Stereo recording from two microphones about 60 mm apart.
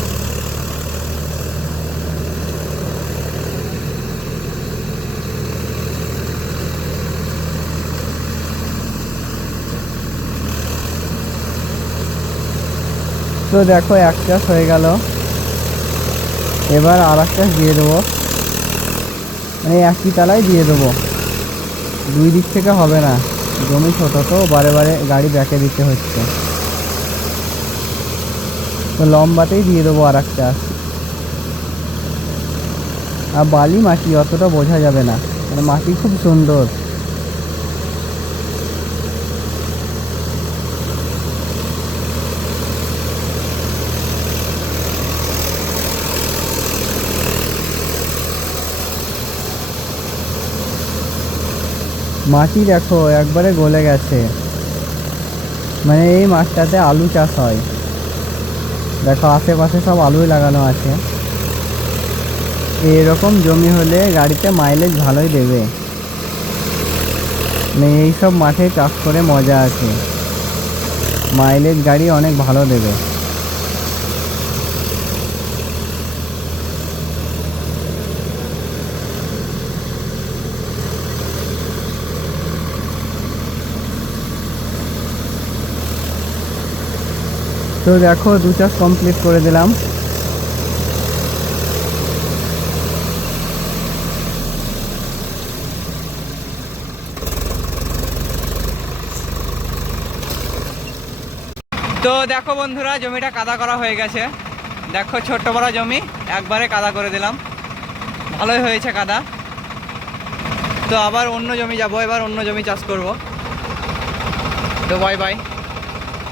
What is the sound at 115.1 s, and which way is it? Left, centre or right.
Speech, centre.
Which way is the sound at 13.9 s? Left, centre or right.
Left.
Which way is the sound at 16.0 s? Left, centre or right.
Centre.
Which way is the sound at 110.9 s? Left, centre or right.
Centre.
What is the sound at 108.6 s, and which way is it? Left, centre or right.
Speech, centre.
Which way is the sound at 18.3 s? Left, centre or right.
Centre.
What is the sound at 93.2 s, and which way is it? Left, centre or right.
Vehicle, centre.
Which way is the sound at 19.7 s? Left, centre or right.
Left.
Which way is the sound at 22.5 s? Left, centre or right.
Left.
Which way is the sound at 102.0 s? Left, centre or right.
Centre.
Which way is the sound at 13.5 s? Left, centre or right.
Left.